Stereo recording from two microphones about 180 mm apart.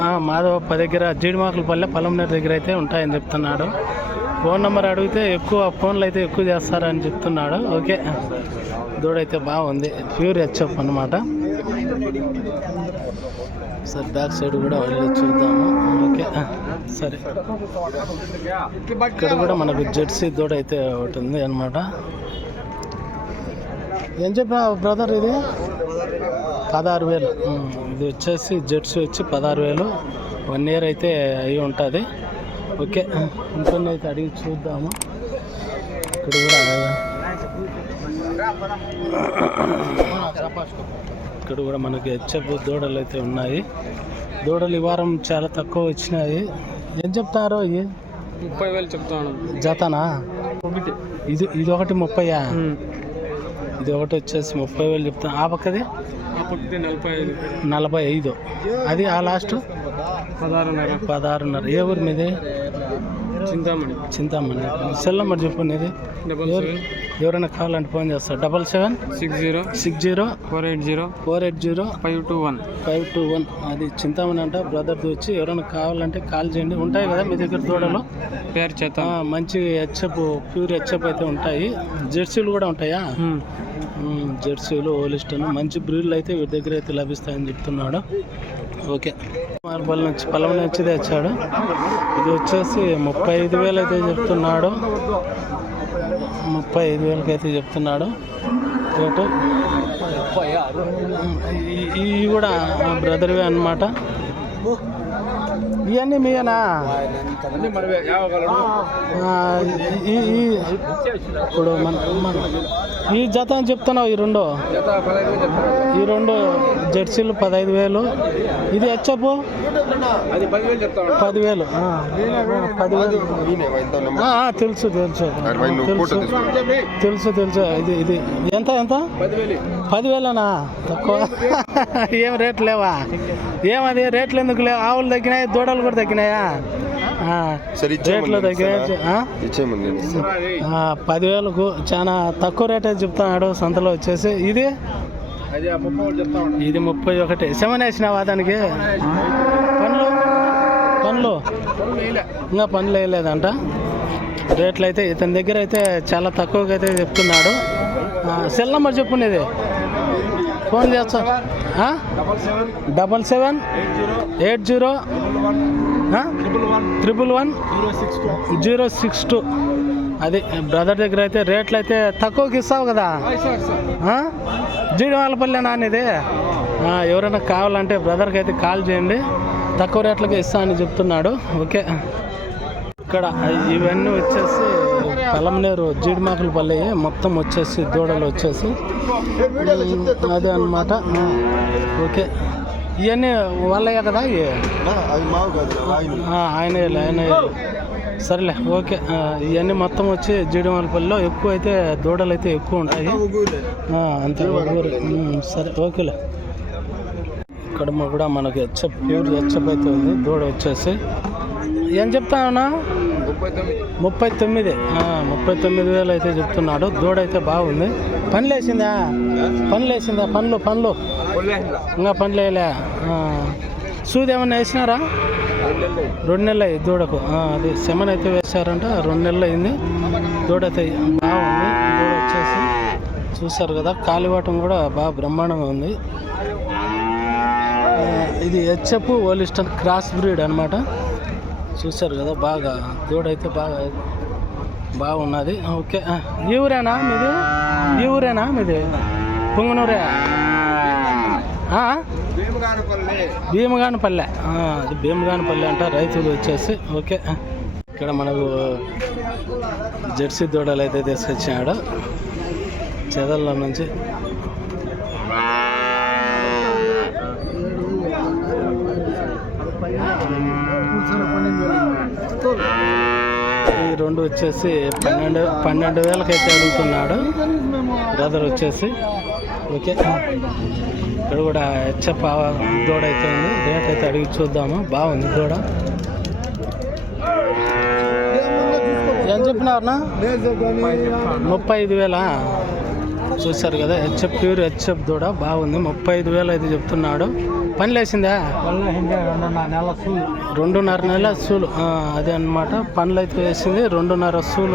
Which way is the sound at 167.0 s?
10° right (ahead or behind).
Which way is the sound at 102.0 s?
Centre (ahead or behind).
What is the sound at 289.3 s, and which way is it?
Speech, 25° right (ahead or behind).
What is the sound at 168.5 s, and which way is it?
A man's voice, 10° right (ahead or behind).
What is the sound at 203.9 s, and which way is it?
Speech, 40° right (ahead or behind).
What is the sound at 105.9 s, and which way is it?
A man's voice, 20° right (ahead or behind).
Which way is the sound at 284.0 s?
10° right (ahead or behind).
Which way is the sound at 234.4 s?
5° right (ahead or behind).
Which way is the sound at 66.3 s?
75° right (ahead or behind).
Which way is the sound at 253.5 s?
5° right (ahead or behind).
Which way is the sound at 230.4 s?
Centre (ahead or behind).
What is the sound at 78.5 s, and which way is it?
Speech, 50° right (ahead or behind).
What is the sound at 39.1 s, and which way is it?
Speech, 15° right (ahead or behind).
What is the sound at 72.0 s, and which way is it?
Speech, 40° right (ahead or behind).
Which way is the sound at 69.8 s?
5° right (ahead or behind).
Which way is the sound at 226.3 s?
10° right (ahead or behind).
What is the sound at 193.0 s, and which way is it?
Speech, 5° right (ahead or behind).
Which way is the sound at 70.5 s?
45° right (ahead or behind).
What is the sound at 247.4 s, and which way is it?
Moo, 25° right (ahead or behind).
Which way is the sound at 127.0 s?
20° right (ahead or behind).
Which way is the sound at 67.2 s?
15° right (ahead or behind).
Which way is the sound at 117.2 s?
15° right (ahead or behind).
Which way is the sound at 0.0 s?
10° right (ahead or behind).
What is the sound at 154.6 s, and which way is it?
Speech, 10° right (ahead or behind).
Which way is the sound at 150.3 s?
60° right (ahead or behind).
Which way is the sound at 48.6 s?
55° right (ahead or behind).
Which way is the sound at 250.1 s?
25° right (ahead or behind).